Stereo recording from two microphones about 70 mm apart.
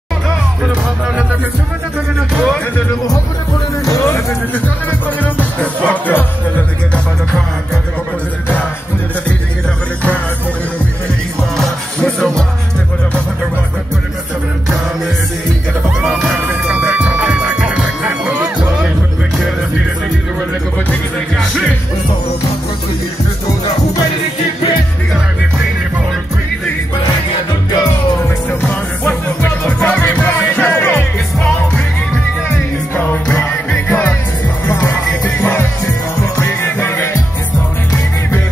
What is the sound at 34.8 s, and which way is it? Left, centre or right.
Music, left.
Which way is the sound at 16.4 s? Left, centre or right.
Centre.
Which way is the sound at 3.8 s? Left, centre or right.
Left.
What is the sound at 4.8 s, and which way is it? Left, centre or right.
Music, left.